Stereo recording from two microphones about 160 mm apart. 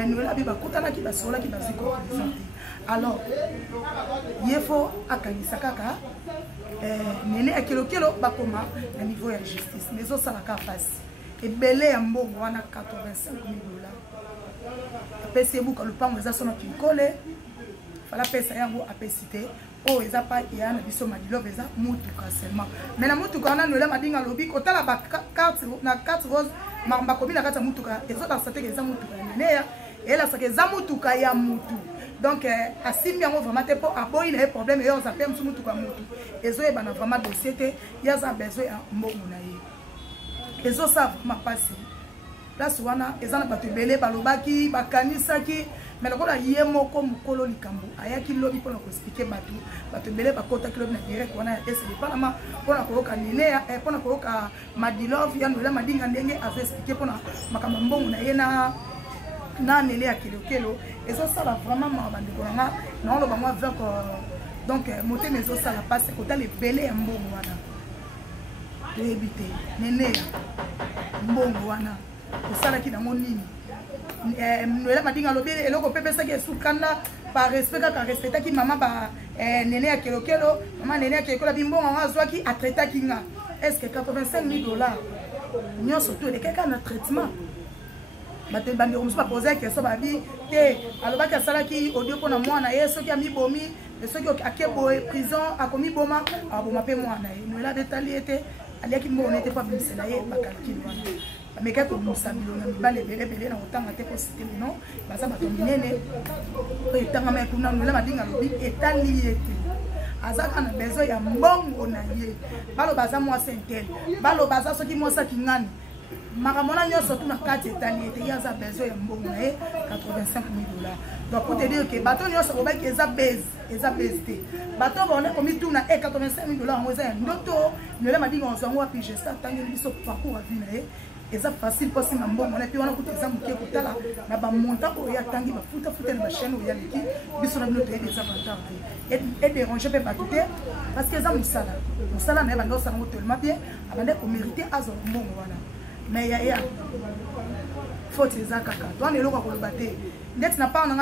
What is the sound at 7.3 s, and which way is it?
A woman's voice, centre (ahead or behind).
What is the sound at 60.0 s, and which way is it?
A woman's voice, centre (ahead or behind).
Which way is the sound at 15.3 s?
Centre (ahead or behind).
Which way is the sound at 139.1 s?
15° left (ahead or behind).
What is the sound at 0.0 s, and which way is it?
A woman's voice, centre (ahead or behind).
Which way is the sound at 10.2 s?
5° left (ahead or behind).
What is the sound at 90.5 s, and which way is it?
Speech, 20° left (ahead or behind).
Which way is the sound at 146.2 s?
15° left (ahead or behind).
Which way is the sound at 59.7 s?
20° left (ahead or behind).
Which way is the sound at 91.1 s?
5° left (ahead or behind).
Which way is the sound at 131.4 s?
10° left (ahead or behind).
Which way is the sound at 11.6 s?
Centre (ahead or behind).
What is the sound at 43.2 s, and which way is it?
A woman's voice, 5° left (ahead or behind).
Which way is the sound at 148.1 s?
5° left (ahead or behind).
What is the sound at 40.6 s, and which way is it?
A woman's voice, centre (ahead or behind).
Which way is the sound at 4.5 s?
Centre (ahead or behind).